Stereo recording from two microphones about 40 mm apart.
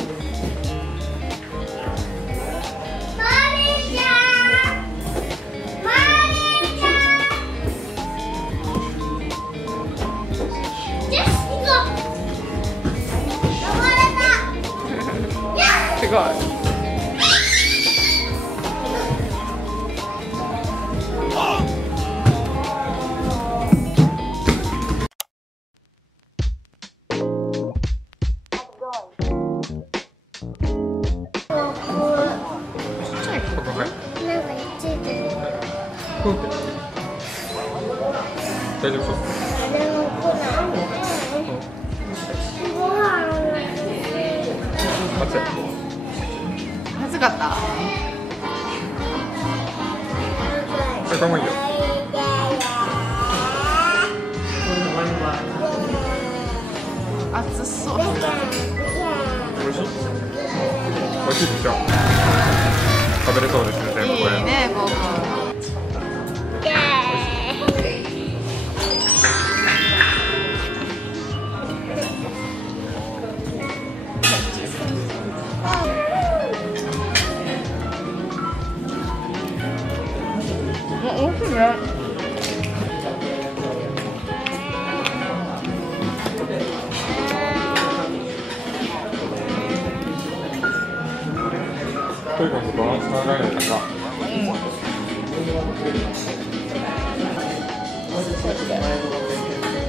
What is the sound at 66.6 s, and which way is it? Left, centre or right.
Sheep, centre.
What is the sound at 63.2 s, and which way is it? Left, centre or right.
Speech, centre.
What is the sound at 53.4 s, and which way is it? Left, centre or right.
Music, left.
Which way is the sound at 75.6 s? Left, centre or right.
Centre.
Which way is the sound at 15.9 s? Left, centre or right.
Centre.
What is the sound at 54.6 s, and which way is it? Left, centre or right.
Music, centre.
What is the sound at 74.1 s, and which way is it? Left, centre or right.
Music, left.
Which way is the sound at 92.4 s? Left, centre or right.
Centre.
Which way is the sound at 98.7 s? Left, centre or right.
Centre.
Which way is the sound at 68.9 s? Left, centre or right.
Left.